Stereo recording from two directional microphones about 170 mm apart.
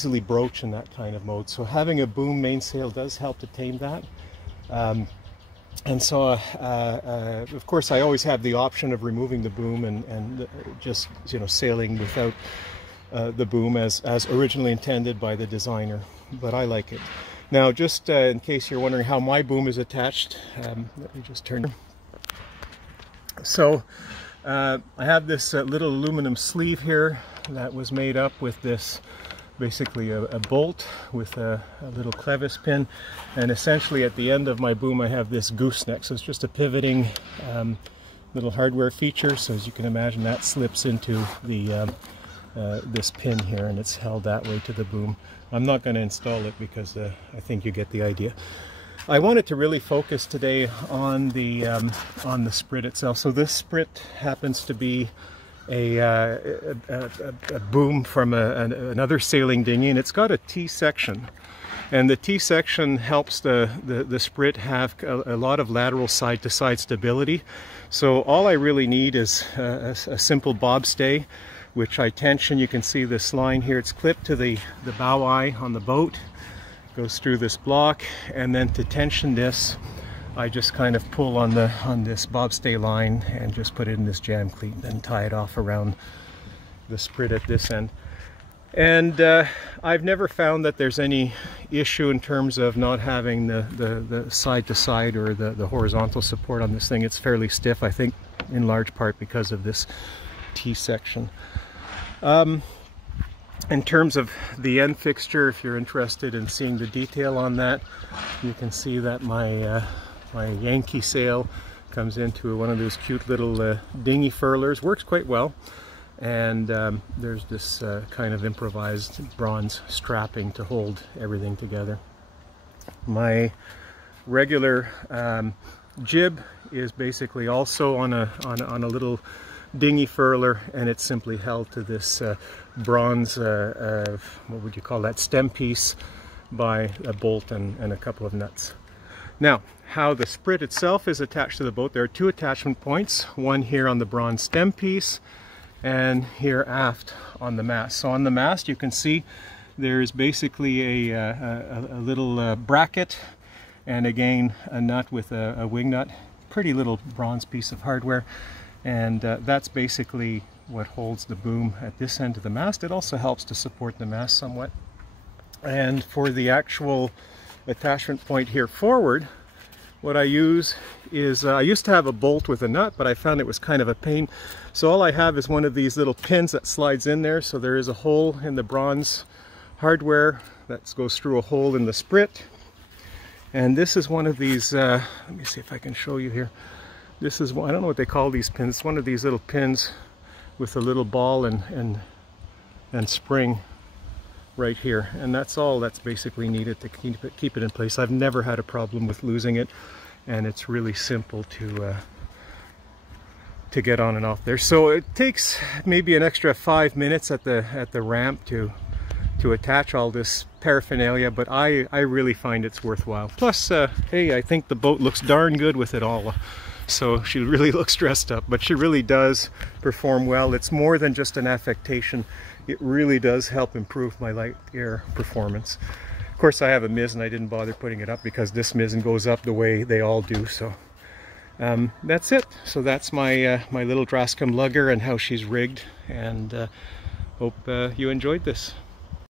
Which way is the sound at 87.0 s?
25° left (ahead or behind).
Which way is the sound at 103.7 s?
10° left (ahead or behind).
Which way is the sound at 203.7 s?
10° right (ahead or behind).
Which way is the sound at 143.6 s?
10° left (ahead or behind).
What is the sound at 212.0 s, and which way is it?
Speech, 10° right (ahead or behind).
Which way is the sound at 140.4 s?
5° left (ahead or behind).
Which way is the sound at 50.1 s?
45° right (ahead or behind).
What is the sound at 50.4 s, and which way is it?
Speech, 30° right (ahead or behind).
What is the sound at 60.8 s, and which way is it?
Speech, 5° left (ahead or behind).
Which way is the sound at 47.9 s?
30° right (ahead or behind).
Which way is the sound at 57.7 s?
Centre (ahead or behind).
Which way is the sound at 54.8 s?
35° right (ahead or behind).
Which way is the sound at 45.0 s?
40° right (ahead or behind).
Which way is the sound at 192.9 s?
5° left (ahead or behind).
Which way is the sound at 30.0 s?
25° right (ahead or behind).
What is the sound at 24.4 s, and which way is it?
Speech, 20° right (ahead or behind).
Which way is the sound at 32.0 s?
20° right (ahead or behind).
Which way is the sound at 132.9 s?
25° right (ahead or behind).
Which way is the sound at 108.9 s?
25° right (ahead or behind).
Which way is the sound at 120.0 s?
25° right (ahead or behind).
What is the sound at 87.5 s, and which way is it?
Speech, 10° left (ahead or behind).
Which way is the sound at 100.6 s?
30° left (ahead or behind).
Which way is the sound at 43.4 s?
25° right (ahead or behind).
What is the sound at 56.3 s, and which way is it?
Speech, 15° right (ahead or behind).